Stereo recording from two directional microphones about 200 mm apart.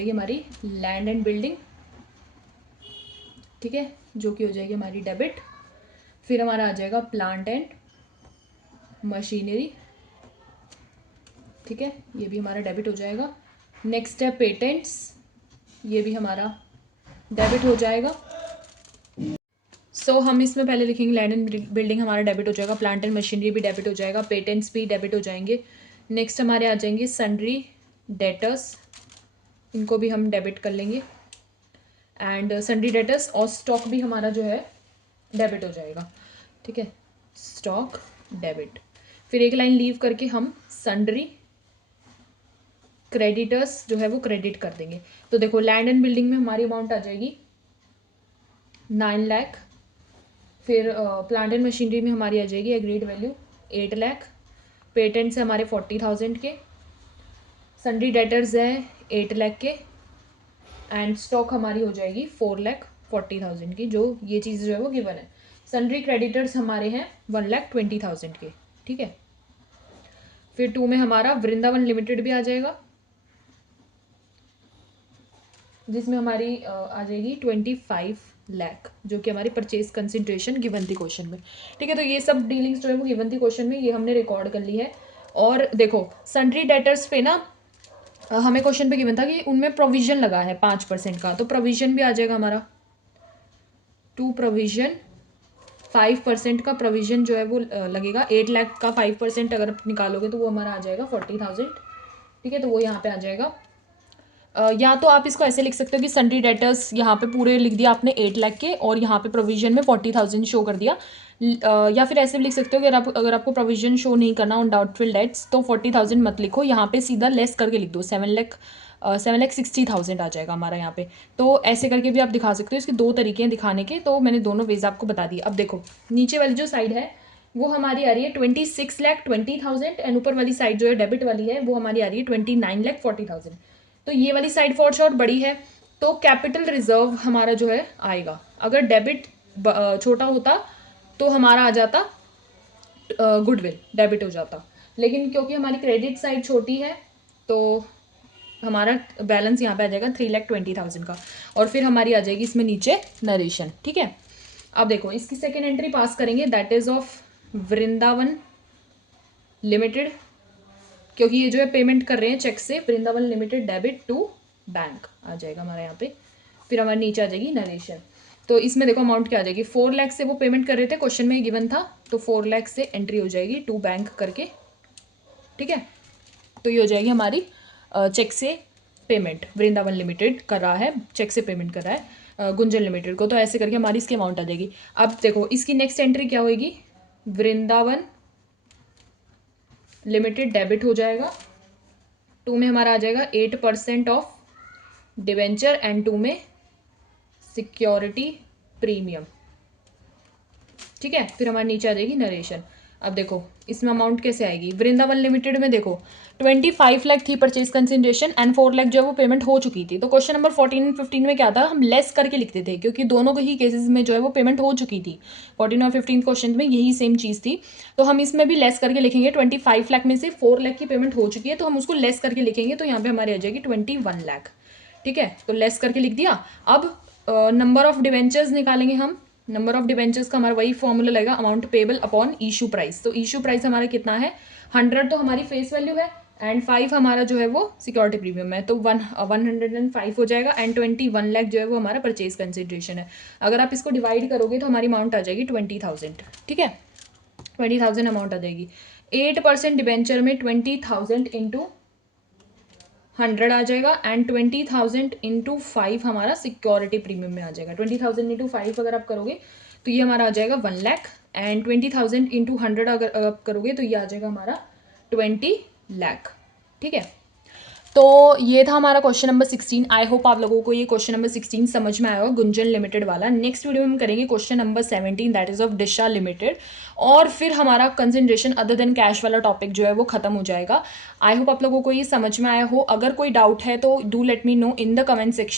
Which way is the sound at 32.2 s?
50° right (ahead or behind).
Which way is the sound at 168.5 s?
45° right (ahead or behind).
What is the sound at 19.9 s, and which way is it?
A woman's voice, 40° right (ahead or behind).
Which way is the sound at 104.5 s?
40° right (ahead or behind).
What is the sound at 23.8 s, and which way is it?
A woman's voice, 45° right (ahead or behind).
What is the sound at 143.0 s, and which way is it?
A woman's voice, 45° right (ahead or behind).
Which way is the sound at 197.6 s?
45° right (ahead or behind).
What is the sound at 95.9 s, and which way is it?
A woman's voice, 45° right (ahead or behind).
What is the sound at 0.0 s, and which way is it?
A woman's voice, 50° right (ahead or behind).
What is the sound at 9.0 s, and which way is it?
A woman's voice, 45° right (ahead or behind).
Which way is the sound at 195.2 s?
45° right (ahead or behind).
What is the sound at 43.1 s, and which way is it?
A woman's voice, 45° right (ahead or behind).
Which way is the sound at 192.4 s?
45° right (ahead or behind).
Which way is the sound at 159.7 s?
45° right (ahead or behind).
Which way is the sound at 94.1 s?
45° right (ahead or behind).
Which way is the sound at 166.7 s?
45° right (ahead or behind).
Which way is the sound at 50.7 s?
45° right (ahead or behind).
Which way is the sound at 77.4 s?
45° right (ahead or behind).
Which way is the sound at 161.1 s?
45° right (ahead or behind).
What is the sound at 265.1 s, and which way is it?
A woman's voice, 45° right (ahead or behind).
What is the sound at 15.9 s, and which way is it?
A woman's voice, 45° right (ahead or behind).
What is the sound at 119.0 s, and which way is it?
A woman's voice, 30° right (ahead or behind).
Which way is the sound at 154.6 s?
45° right (ahead or behind).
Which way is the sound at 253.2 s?
45° right (ahead or behind).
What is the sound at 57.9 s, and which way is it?
Speech, 45° right (ahead or behind).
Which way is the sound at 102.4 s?
45° right (ahead or behind).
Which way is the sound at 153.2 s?
20° right (ahead or behind).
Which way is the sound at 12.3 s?
45° right (ahead or behind).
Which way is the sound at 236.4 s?
45° right (ahead or behind).